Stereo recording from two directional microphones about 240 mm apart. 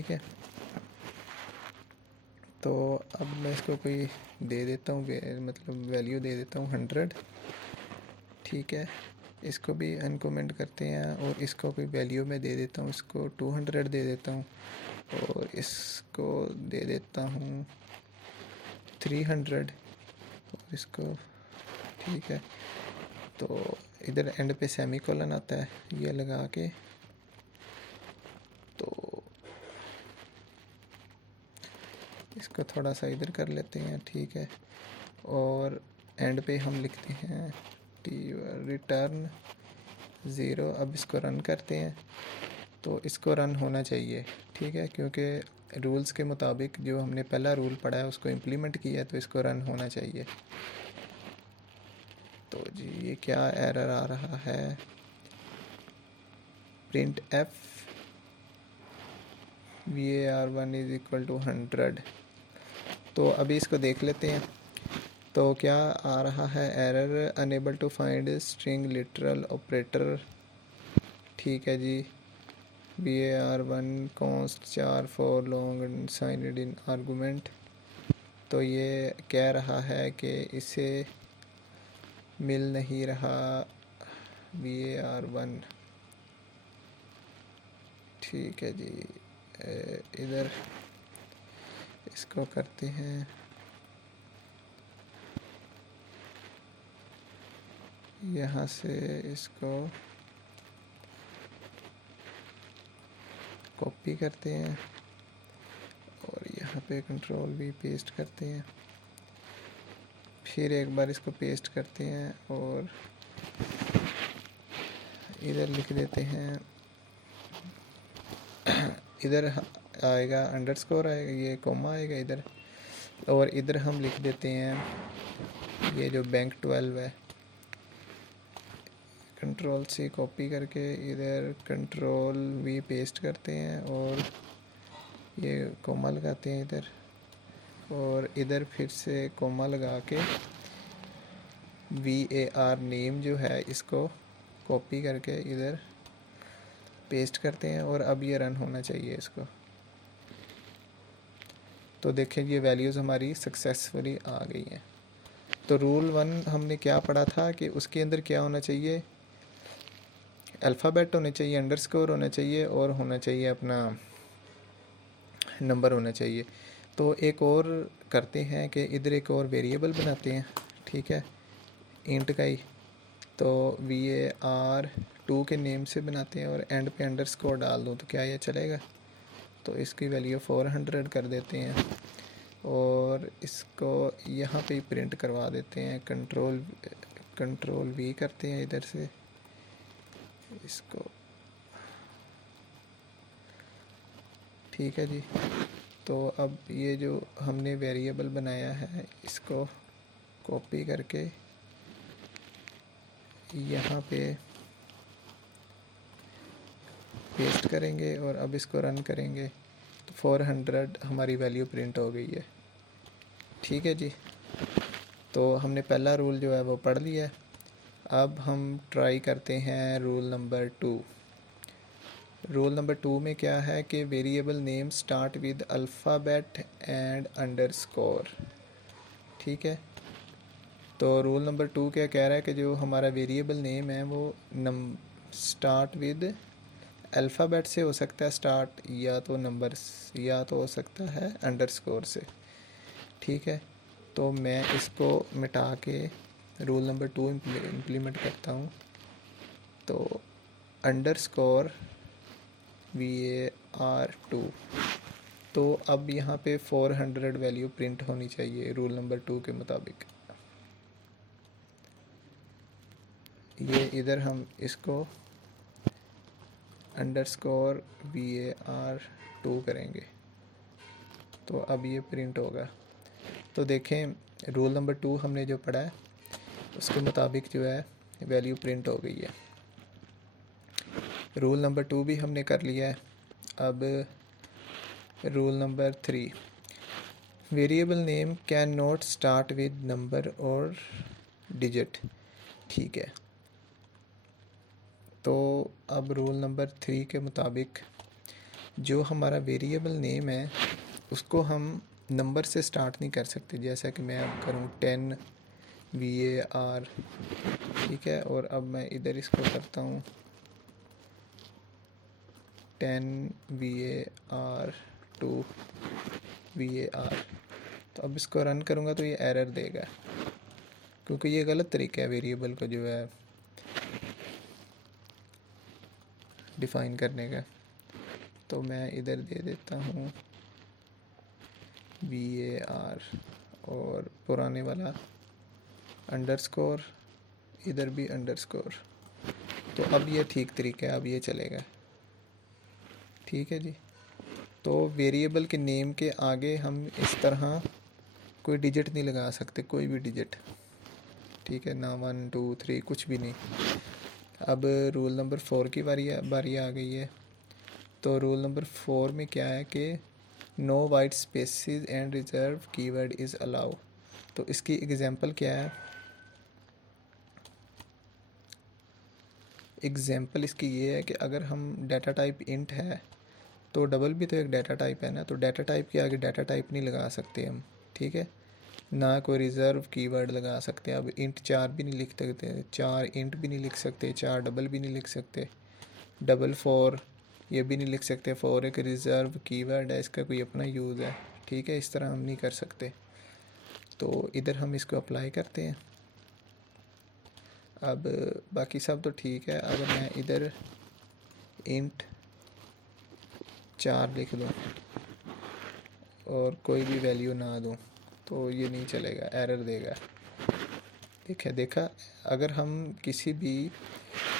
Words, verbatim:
ठीक है। तो अब मैं इसको कोई दे देता हूँ, मतलब वैल्यू दे देता हूँ हंड्रेड, ठीक है। इसको भी अनकमेंट करते हैं और इसको भी वैल्यू में दे देता हूँ, इसको टू हंड्रेड दे देता हूँ और इसको दे देता हूँ थ्री हंड्रेड और इसको, ठीक है। तो इधर एंड पे सेमी कोलन आता है, ये लगा के तो इसको थोड़ा सा इधर कर लेते हैं, ठीक है। और एंड पे हम लिखते हैं टी रिटर्न ज़ीरो। अब इसको रन करते हैं तो इसको रन होना चाहिए, ठीक है, क्योंकि रूल्स के मुताबिक जो हमने पहला रूल पढ़ा है उसको इम्प्लीमेंट किया है, तो इसको रन होना चाहिए। तो जी ये क्या एरर आ रहा है, print F V A R one is equal two hundred. तो अभी इसको देख लेते हैं। तो क्या आ रहा है error, unable to find string literal operator, ठीक है जी। V A R one const चार for long signed in argument. तो ये कह रहा है कि इसे मिल नहीं रहा वी ए आर वन, ठीक है जी। इधर इसको करते हैं, यहाँ से इसको कॉपी करते हैं और यहाँ पे कंट्रोल भी पेस्ट करते हैं, फिर एक बार इसको पेस्ट करते हैं और इधर लिख देते हैं, इधर आएगा अंडरस्कोर आएगा, ये कोमा आएगा इधर, और इधर हम लिख देते हैं ये जो बैंक ट्वेल्व है, कंट्रोल सी कॉपी करके इधर कंट्रोल वी पेस्ट करते हैं और ये कोमा लगाते हैं इधर, और इधर फिर से कोमा लगा के वी ए आर नेम जो है इसको कॉपी करके इधर पेस्ट करते हैं और अब ये रन होना चाहिए इसको। तो देखें ये वैल्यूज़ हमारी सक्सेसफुली आ गई हैं। तो रूल वन हमने क्या पढ़ा था कि उसके अंदर क्या होना चाहिए, अल्फ़ाबेट होने चाहिए, अंडरस्कोर होना चाहिए और होना चाहिए अपना नंबर होना चाहिए। तो एक और करते हैं कि इधर एक और वेरिएबल बनाते हैं, ठीक है, इंट का ही। तो वी ए आर टू के नेम से बनाते हैं और एंड पे अंडरस्कोर डाल दूँ तो क्या ये चलेगा। तो इसकी वैल्यू फोर हंड्रेड कर देते हैं और इसको यहाँ पे प्रिंट करवा देते हैं, कंट्रोल कंट्रोल वी करते हैं इधर से, इसको ठीक है जी। तो अब ये जो हमने वेरिएबल बनाया है इसको कॉपी करके यहाँ पे पेस्ट करेंगे और अब इसको रन करेंगे तो फोर हंड्रेड हमारी वैल्यू प्रिंट हो गई है। ठीक है जी, तो हमने पहला रूल जो है वो पढ़ लिया है। अब हम ट्राई करते हैं rule number two. Rule number two में क्या है कि variable name start with alphabet and underscore. ठीक है, तो रूल नंबर टू क्या कह रहा है कि जो हमारा वेरिएबल नेम है वो नम स्टार्ट विद अल्फ़ाबेट से हो सकता है स्टार्ट, या तो नंबर या तो हो सकता है अंडरस्कोर से। ठीक है, तो मैं इसको मिटा के रूल नंबर टू इम्प्लीमेंट करता हूँ। तो underscore V A R to, तो अब यहाँ पे फोर हंड्रेड वैल्यू प्रिंट होनी चाहिए रूल नंबर टू के मुताबिक। ये इधर हम इसको underscore V A R to करेंगे, तो अब ये प्रिंट होगा। तो देखें रूल नंबर टू हमने जो पढ़ा है उसके मुताबिक जो है वैल्यू प्रिंट हो गई है। रूल नंबर टू भी हमने कर लिया है। अब rule number three, variable name can not start with number और डिजिट। ठीक है, तो अब रूल नंबर थ्री के मुताबिक जो हमारा वेरिएबल नेम है उसको हम नंबर से स्टार्ट नहीं कर सकते। जैसा कि मैं अब करूँ टेन वी ए आर, ठीक है, और अब मैं इधर इसको करता हूँ ten V A R to V A R. तो अब इसको रन करूँगा तो ये एरर देगा, क्योंकि ये गलत तरीका है वेरिएबल को जो है डिफ़ाइन करने का। तो मैं इधर दे देता हूँ वी ए आर और पुराने वाला अंडरस्कोर, इधर भी अंडरस्कोर। तो अब ये ठीक तरीका है, अब ये चलेगा। ठीक है जी, तो वेरिएबल के नेम के आगे हम इस तरह कोई डिजिट नहीं लगा सकते, कोई भी डिजिट। ठीक है, ना वन टू थ्री कुछ भी नहीं। अब रूल नंबर फोर की बारी बारी आ गई है। तो रूल नंबर फोर में क्या है कि no white spaces and reserve keyword is allow. तो इसकी एग्जांपल क्या है? एग्जांपल इसकी ये है कि अगर हम डाटा टाइप इंट है तो डबल भी तो एक डाटा टाइप है ना, तो डाटा टाइप के आगे डाटा टाइप नहीं लगा सकते हम। ठीक है, ना कोई रिज़र्व कीवर्ड लगा सकते हैं। अब इंट चार भी नहीं लिख सकते, चार इंट भी नहीं लिख सकते, चार डबल भी नहीं लिख सकते, डबल फोर ये भी नहीं लिख सकते। फोर एक रिज़र्व कीवर्ड है, इसका कोई अपना यूज़ है। ठीक है, इस तरह हम नहीं कर सकते। तो इधर हम इसको अप्लाई करते हैं। अब बाकी सब तो ठीक है। अगर मैं इधर इंट चार लिख दूँ और कोई भी वैल्यू ना दूँ तो ये नहीं चलेगा, एरर देगा। ठीक है, देखा, अगर हम किसी भी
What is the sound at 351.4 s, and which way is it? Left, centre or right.
Speech, left.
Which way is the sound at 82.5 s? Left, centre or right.
Left.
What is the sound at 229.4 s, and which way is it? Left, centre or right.
Speech, left.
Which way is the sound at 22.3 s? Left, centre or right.
Left.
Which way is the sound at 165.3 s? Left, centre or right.
Left.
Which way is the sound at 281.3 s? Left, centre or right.
Left.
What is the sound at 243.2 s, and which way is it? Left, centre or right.
Speech, left.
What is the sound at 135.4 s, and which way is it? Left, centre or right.
Speech, left.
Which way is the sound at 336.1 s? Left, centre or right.
Left.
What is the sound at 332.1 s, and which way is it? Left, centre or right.
Speech, left.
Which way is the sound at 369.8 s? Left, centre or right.
Left.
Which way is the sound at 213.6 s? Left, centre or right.
Left.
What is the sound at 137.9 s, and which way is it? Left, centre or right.
Speech, left.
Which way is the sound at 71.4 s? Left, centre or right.
Left.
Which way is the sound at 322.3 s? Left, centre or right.
Left.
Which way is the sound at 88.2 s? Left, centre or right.
Left.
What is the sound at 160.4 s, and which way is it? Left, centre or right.
Speech, left.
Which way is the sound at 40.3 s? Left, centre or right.
Left.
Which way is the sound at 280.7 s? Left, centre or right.
Left.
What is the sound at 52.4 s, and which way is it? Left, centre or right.
Speech, left.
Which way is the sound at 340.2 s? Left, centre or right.
Left.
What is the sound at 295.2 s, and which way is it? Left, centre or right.
Speech, left.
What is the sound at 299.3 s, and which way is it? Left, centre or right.
Speech, left.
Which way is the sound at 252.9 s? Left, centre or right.
Left.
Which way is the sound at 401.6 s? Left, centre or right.
Left.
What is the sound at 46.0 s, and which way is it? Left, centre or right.
Speech, left.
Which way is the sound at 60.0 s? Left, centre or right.
Left.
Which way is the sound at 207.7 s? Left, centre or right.
Left.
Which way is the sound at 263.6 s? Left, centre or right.
Left.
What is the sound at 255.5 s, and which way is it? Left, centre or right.
Speech, left.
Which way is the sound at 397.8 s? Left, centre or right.
Left.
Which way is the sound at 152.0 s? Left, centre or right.
Left.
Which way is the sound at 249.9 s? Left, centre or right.
Left.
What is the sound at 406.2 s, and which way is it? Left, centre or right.
Speech, left.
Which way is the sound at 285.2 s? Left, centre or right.
Left.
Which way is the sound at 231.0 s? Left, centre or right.
Left.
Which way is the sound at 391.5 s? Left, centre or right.
Left.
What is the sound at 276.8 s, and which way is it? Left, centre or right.
Speech, left.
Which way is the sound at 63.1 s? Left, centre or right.
Left.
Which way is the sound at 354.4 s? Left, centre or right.
Left.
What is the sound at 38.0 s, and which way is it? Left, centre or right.
Speech, left.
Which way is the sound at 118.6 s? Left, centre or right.
Left.